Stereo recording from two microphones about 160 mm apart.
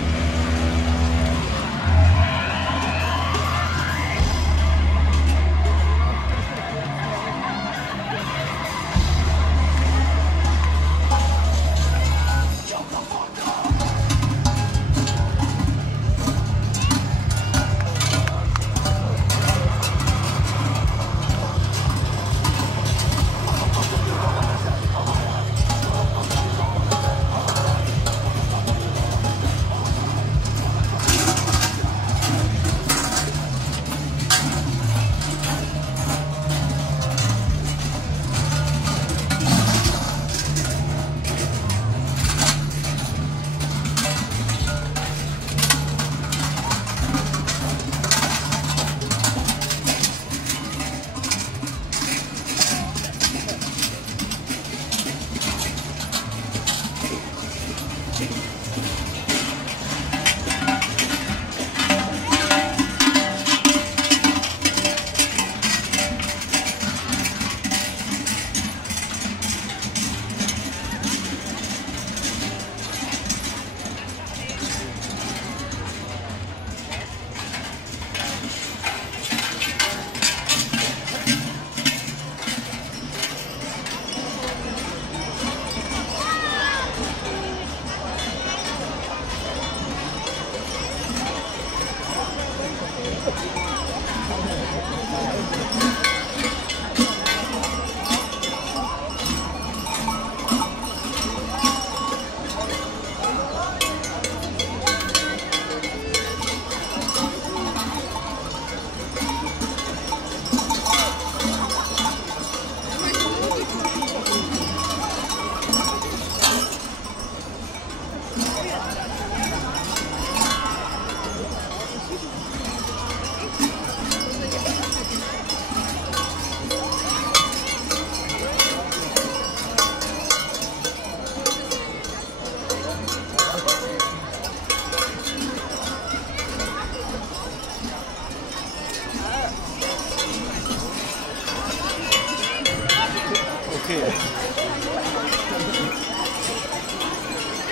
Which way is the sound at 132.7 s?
20° right (ahead or behind).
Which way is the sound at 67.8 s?
60° right (ahead or behind).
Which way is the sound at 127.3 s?
Centre (ahead or behind).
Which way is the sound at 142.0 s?
40° right (ahead or behind).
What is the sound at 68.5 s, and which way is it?
Vehicle, 50° right (ahead or behind).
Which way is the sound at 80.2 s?
10° right (ahead or behind).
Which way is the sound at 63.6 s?
55° right (ahead or behind).